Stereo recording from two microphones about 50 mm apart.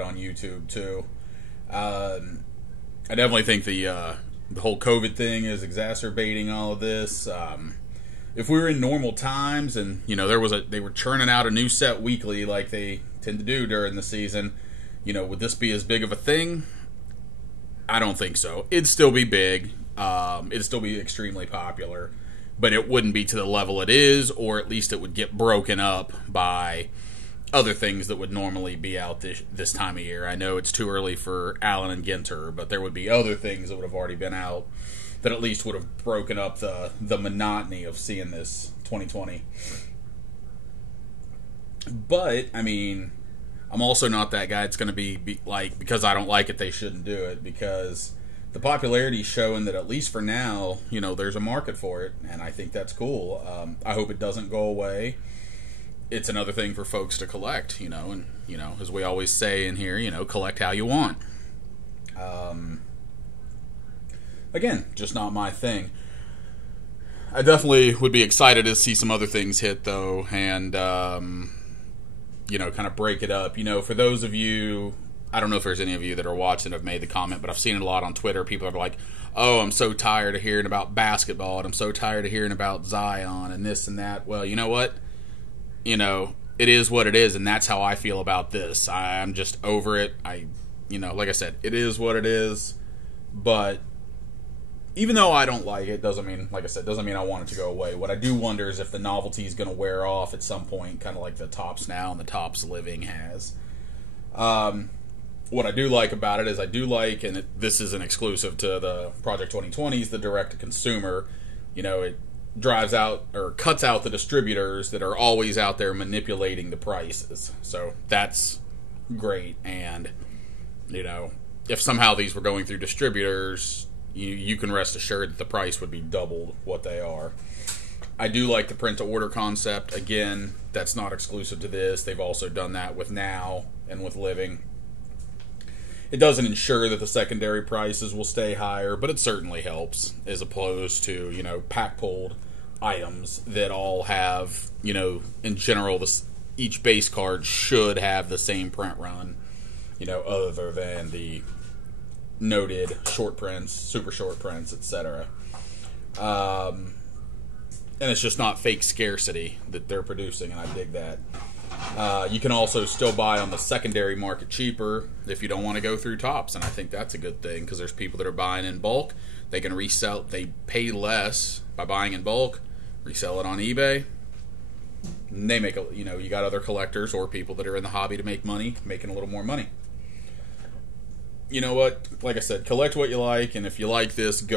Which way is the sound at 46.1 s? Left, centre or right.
Left.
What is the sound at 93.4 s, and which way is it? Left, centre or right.
A man's voice, left.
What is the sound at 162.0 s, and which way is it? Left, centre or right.
Speech, left.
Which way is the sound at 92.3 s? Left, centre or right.
Left.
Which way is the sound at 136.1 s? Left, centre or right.
Left.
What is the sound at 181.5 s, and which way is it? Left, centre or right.
Speech, left.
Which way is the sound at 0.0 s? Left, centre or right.
Left.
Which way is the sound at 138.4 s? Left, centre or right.
Left.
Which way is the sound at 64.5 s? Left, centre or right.
Left.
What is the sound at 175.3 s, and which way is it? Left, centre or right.
Speech, left.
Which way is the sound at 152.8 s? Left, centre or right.
Left.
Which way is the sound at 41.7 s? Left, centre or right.
Left.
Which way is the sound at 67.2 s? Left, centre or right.
Left.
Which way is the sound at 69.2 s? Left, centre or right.
Centre.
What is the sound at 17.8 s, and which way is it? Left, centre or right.
Speech, left.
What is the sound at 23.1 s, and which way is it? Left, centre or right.
Speech, left.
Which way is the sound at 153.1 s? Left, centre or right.
Left.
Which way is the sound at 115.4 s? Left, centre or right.
Left.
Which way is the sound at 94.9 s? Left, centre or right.
Left.